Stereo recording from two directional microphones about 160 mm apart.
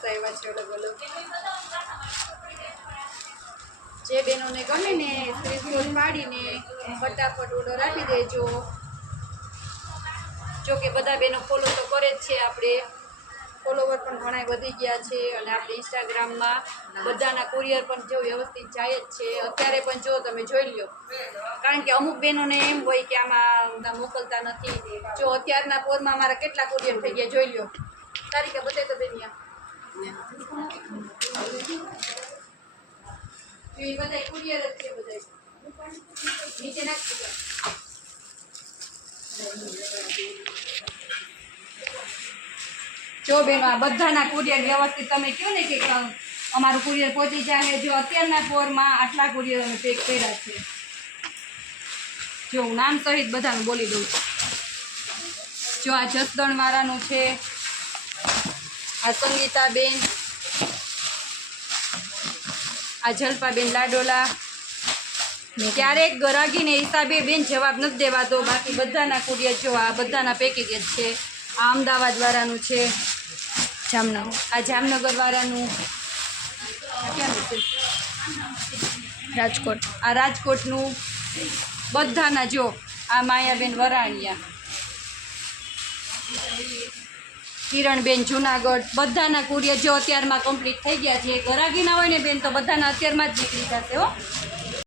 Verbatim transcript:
આવ્યા છે અલગ અલગ જે બહેનોને ગમે ને સ્ક્રીનશોટ પાડીને ફટાફટ ઓર્ડર આપી દેજો. જો કે બધા બહેનો ફોલો તો કરે જ છે, આપણે ફોલોવર પણ ઘણા વધી ગયા છે અને આપણે ઇન્સ્ટાગ્રામમાં બધાના કુરિયર પણ જો વ્યવસ્થિત જાય જ છે. અત્યારે પણ જો તમે જોઈ લો, કારણ કે અમુક બહેનોને એમ હોય કે આમાં મોકલતા નથી. જો અત્યારના પોરમાં મારા કેટલા કુરિયર થઈ ગયા જોઈ લો. તારીખે બતાવી તો બેનિયા એ બધા કુરિયર જ છે, બધા નીચે નાખી દો. જો બેનો આ બધાના કુરિયર વ્યવસ્થિત તમે કહો ને કે અમારું કુરિયર પહોંચી જાય. જો અત્યારના પોરમાં આટલા કુરિયર અમે પેક કર્યા છે. જો હું નામ સહિત બધાનું બોલી દઉં છું. જો આ જસદણવાળાનું છે, આ સંગીતાબેન, આ જલ્પાબેન લાડોલા. ક્યારેક ગરાગીને હિસાબે બેન જવાબ નથી દેવાતો, બાકી બધાના કુરિયર જો આ બધાના પેકેજ જ છે. આ અમદાવાદવાળાનું છે, જામનગર, આ જામનગરવાળાનું, રાજકોટ, આ રાજકોટનું બધાના. જો આ માયાબેન વરાણિયા, કિરણબેન જુનાગઢ, બધાના કુરિયર જો અત્યારમાં કમ્પ્લીટ થઈ ગયા છે. ગરાગી ના હોય ને બેન તો બધાના અત્યારમાં જ નીકળી જશે હો.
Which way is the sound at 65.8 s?
5° right (ahead or behind).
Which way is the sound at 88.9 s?
25° left (ahead or behind).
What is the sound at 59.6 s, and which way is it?
Speech, 15° left (ahead or behind).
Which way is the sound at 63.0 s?
Centre (ahead or behind).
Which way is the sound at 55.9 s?
5° right (ahead or behind).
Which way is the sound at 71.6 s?
15° left (ahead or behind).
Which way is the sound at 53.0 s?
Centre (ahead or behind).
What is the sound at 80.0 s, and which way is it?
A woman's voice, centre (ahead or behind).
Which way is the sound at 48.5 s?
50° right (ahead or behind).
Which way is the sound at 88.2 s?
5° left (ahead or behind).